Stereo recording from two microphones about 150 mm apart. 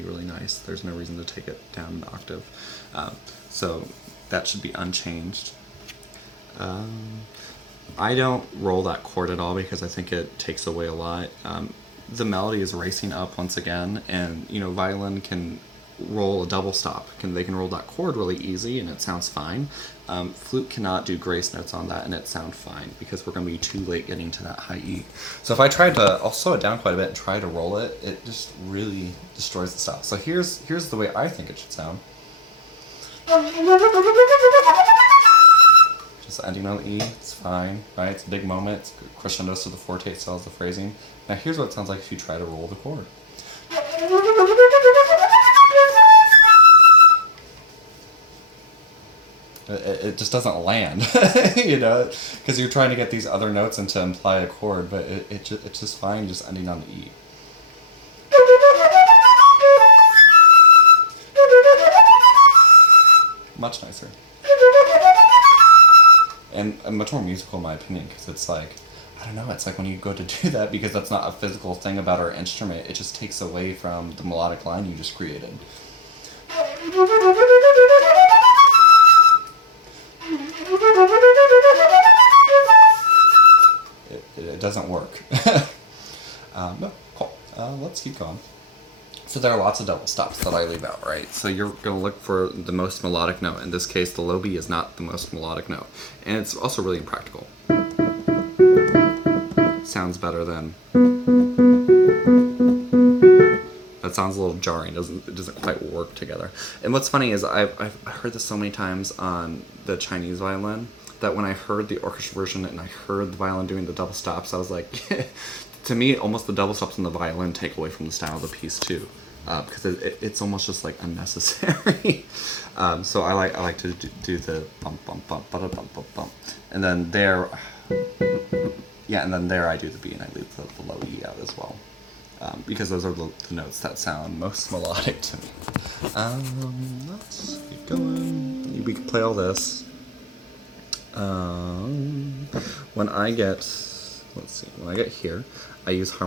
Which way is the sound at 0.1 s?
15° right (ahead or behind).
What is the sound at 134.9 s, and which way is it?
Speech, 35° right (ahead or behind).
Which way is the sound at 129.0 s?
20° right (ahead or behind).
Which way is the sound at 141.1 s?
15° right (ahead or behind).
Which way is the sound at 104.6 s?
5° left (ahead or behind).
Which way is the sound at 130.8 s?
20° right (ahead or behind).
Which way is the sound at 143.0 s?
15° right (ahead or behind).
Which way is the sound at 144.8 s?
15° right (ahead or behind).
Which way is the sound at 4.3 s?
15° right (ahead or behind).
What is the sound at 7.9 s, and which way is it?
Speech, 15° right (ahead or behind).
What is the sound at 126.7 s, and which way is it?
Speech, 15° right (ahead or behind).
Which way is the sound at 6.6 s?
15° right (ahead or behind).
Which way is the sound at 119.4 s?
20° right (ahead or behind).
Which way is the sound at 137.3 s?
30° right (ahead or behind).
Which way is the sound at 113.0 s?
5° left (ahead or behind).